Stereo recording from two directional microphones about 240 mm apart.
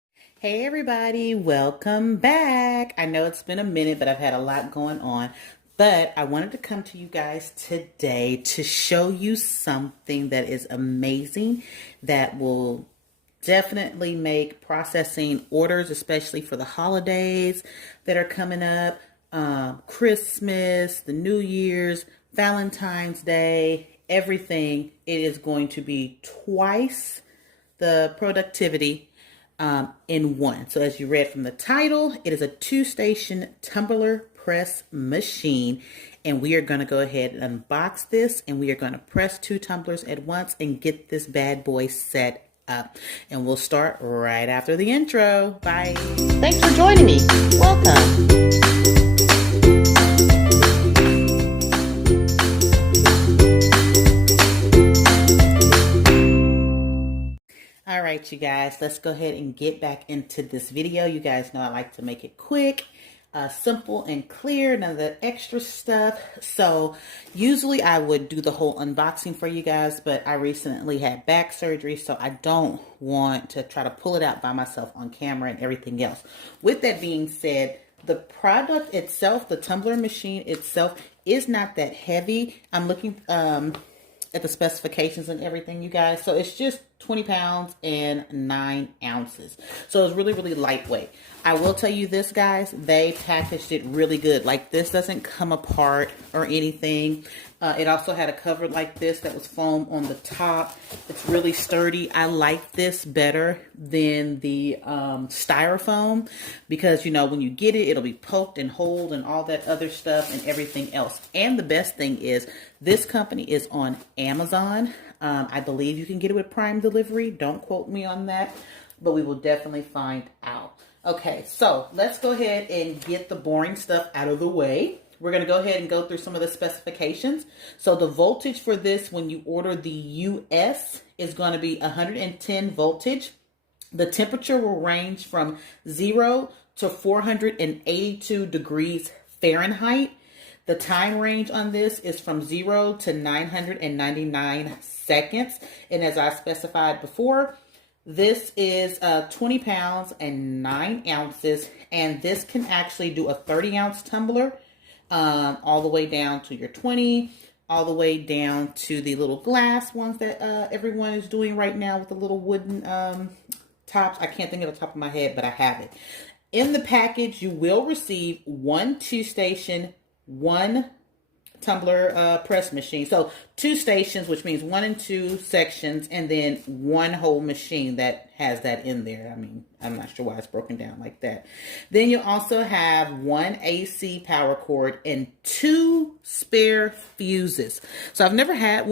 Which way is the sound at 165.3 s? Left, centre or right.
Left.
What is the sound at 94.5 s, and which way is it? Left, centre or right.
Speech, left.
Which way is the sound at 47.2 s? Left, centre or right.
Centre.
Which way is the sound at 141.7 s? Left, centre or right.
Left.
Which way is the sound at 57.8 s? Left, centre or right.
Left.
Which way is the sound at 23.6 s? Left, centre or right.
Left.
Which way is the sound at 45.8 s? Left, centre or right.
Centre.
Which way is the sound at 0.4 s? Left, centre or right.
Left.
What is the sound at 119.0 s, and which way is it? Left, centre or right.
Speech, left.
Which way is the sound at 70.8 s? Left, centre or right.
Left.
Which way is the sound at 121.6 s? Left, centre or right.
Left.